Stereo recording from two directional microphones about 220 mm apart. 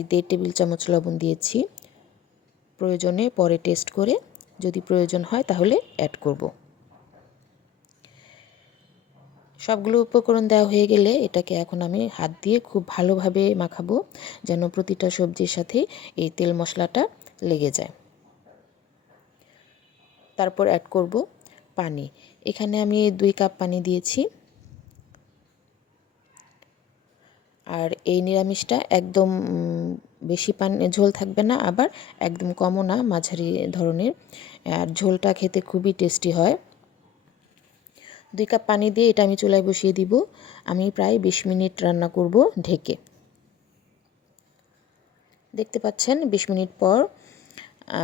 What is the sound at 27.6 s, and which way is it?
Speech, 25° left (ahead or behind).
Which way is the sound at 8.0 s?
20° left (ahead or behind).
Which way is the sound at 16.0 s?
25° left (ahead or behind).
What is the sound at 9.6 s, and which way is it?
Speech, 20° left (ahead or behind).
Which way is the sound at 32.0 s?
20° left (ahead or behind).